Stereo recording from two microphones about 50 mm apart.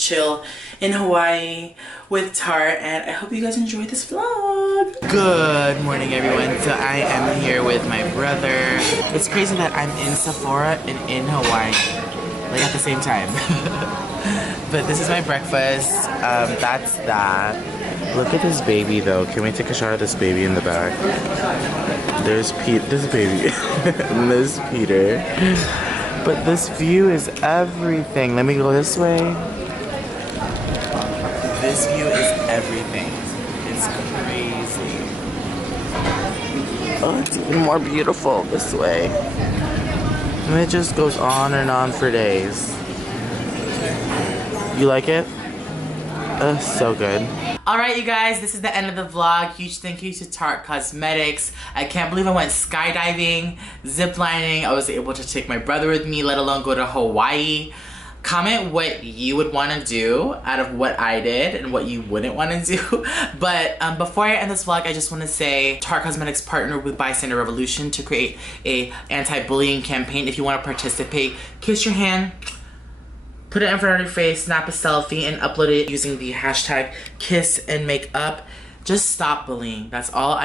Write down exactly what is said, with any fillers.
chill in Hawaii with Tart, and I hope you guys enjoyed this vlog. Good morning, everyone. So I am here with my brother. It's crazy that I'm in Sephora and in Hawaii, like at the same time. But this is my breakfast. Um, that's that. Look at this baby though. Can we take a shot of this baby in the back? There's Pete. This baby. And there's Peter. But this view is everything. Let me go this way. This view is everything. It's crazy. Oh, it's even more beautiful this way. And it just goes on and on for days. You like it? Uh, so good. Alright you guys, this is the end of the vlog. Huge thank you to Tarte Cosmetics. I can't believe I went skydiving, ziplining. I was able to take my brother with me, let alone go to Hawaii. Comment what you would want to do out of what I did and what you wouldn't want to do. But um, before I end this vlog, I just want to say Tarte Cosmetics partnered with Bystander Revolution to create a anti-bullying campaign. If you want to participate, kiss your hand, put it in front of your face, snap a selfie, and upload it using the hashtag kiss and make up. Just stop bullying. That's all I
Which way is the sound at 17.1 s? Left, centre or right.
Left.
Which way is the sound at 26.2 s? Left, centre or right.
Centre.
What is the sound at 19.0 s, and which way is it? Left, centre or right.
Speech, centre.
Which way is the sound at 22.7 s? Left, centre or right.
Centre.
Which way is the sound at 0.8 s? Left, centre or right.
Centre.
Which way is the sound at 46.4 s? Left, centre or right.
Centre.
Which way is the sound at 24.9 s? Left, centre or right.
Centre.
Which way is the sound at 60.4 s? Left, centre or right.
Centre.